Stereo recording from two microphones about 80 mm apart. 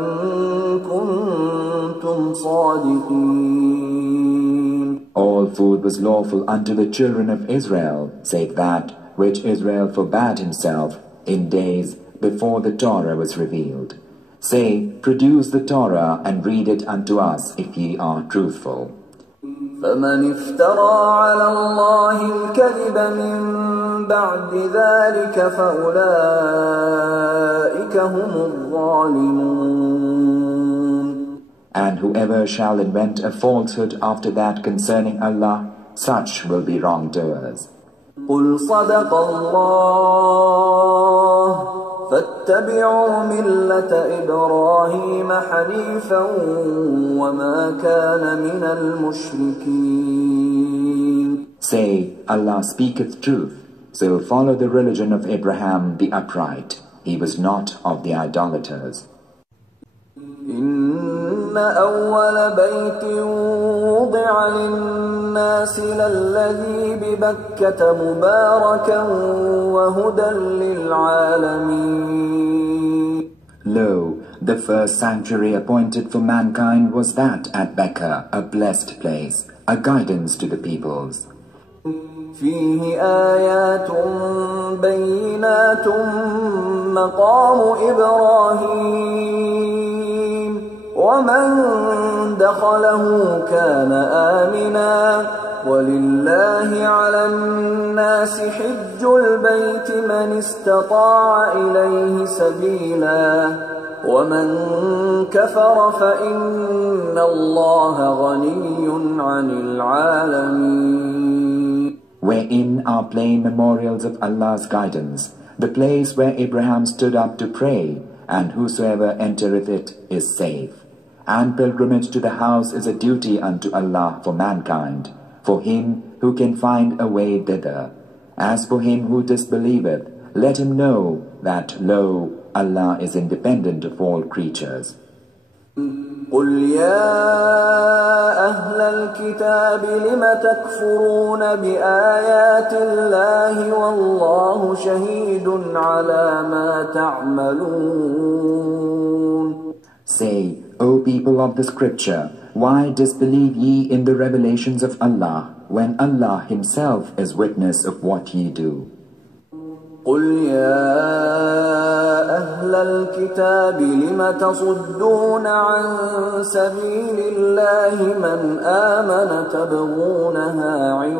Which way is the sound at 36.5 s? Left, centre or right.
Centre.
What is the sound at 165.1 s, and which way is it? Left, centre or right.
Music, right.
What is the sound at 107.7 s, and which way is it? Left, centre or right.
Mantra, right.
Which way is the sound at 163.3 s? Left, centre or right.
Centre.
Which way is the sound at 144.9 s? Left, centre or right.
Centre.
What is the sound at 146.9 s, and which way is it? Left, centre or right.
Speech, right.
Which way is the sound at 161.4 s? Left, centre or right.
Centre.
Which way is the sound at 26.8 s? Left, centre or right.
Centre.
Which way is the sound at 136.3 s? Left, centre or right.
Right.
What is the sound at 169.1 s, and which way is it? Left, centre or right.
Music, right.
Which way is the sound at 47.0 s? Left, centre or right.
Centre.